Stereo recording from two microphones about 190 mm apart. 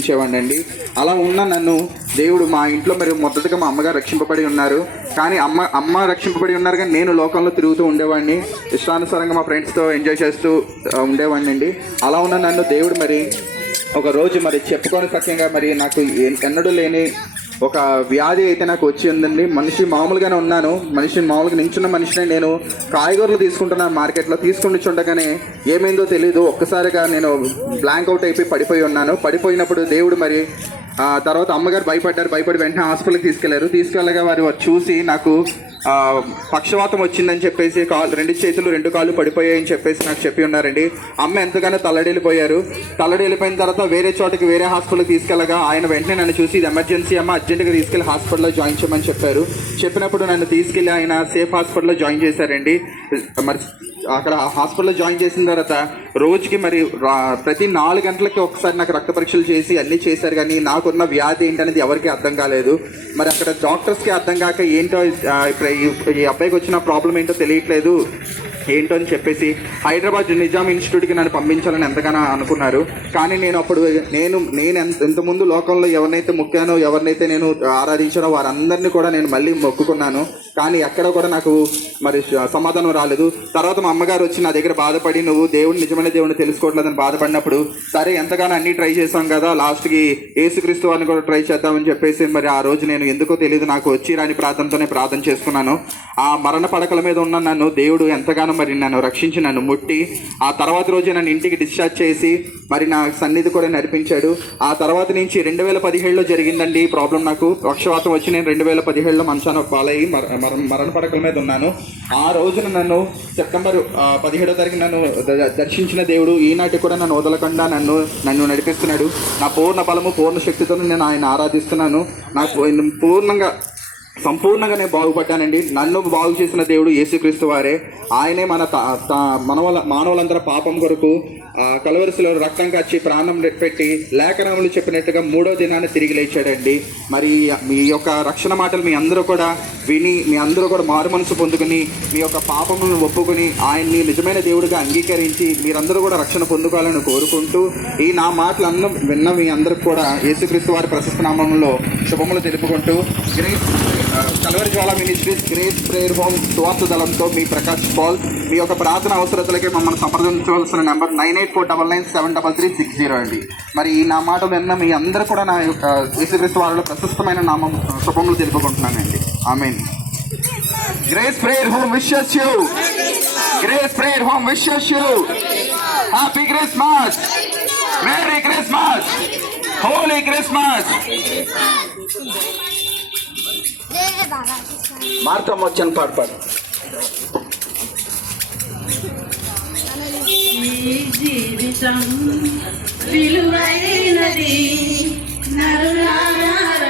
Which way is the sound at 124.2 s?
15° left (ahead or behind).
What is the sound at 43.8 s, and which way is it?
A man's voice, 15° right (ahead or behind).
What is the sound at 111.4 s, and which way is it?
Speech, 40° left (ahead or behind).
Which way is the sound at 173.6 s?
15° right (ahead or behind).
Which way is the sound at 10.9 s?
20° right (ahead or behind).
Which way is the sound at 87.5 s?
15° right (ahead or behind).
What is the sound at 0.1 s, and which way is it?
Speech, 30° right (ahead or behind).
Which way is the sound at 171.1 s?
20° right (ahead or behind).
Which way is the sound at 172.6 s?
10° left (ahead or behind).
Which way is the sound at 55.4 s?
10° left (ahead or behind).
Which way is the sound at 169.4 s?
15° right (ahead or behind).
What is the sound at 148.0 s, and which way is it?
A man's voice, 15° right (ahead or behind).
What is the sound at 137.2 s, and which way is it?
A man's voice, 25° right (ahead or behind).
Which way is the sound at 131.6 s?
50° right (ahead or behind).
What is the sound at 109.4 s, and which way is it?
A man's voice, 30° left (ahead or behind).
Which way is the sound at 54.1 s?
20° left (ahead or behind).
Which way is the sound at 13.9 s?
30° right (ahead or behind).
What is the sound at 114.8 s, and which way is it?
A man's voice, 55° right (ahead or behind).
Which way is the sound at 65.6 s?
5° right (ahead or behind).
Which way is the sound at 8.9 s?
15° left (ahead or behind).